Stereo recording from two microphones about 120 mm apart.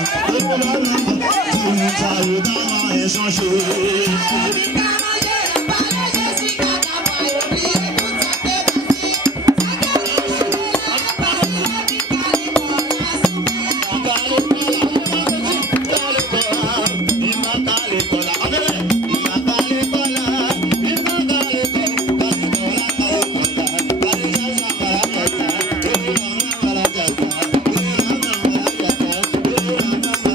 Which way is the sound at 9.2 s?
30° right (ahead or behind).